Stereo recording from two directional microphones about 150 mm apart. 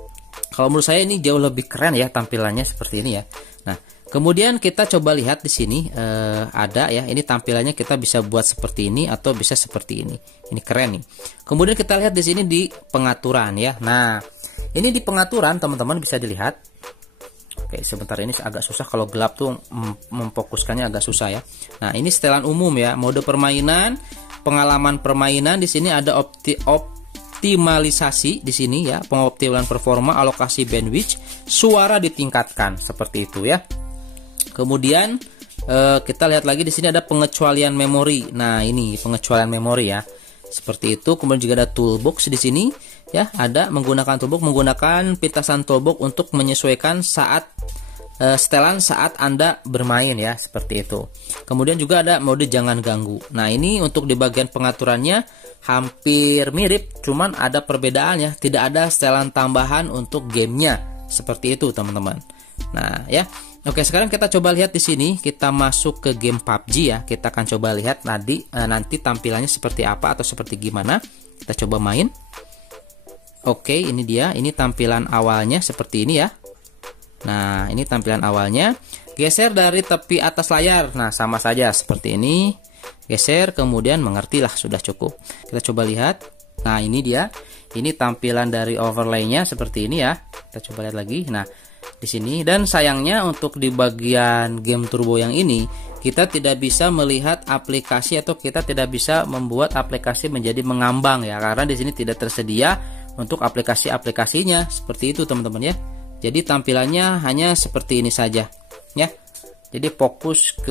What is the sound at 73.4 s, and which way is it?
Speech, 70° left (ahead or behind).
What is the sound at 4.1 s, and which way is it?
Speech, 60° left (ahead or behind).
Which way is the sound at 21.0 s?
40° left (ahead or behind).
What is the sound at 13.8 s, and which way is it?
Speech, 25° left (ahead or behind).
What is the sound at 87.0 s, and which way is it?
Speech, 20° left (ahead or behind).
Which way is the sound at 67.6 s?
20° left (ahead or behind).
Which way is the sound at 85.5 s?
55° left (ahead or behind).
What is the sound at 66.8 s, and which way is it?
Speech, 60° left (ahead or behind).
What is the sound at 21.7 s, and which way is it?
Speech, 50° left (ahead or behind).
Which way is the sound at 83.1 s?
60° left (ahead or behind).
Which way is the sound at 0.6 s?
55° left (ahead or behind).